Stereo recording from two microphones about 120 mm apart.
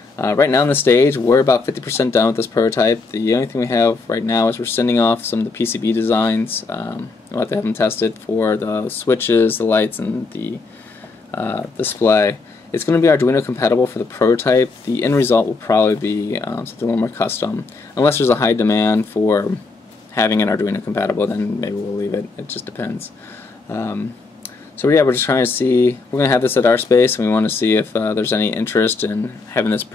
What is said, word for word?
Uh, right now on the stage, we're about fifty percent done with this prototype. The only thing we have right now is we're sending off some of the P C B designs. Um, we'll have to have them tested for the switches, the lights, and the uh, display. It's going to be Arduino compatible for the prototype. The end result will probably be um, something a little more custom. Unless there's a high demand for having an Arduino compatible, then maybe we'll leave it. It just depends. Um, So yeah, we're just trying to see, we're going to have this at our space, and we want to see if uh, there's any interest in having this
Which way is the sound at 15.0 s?
20° left (ahead or behind).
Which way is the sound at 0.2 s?
25° left (ahead or behind).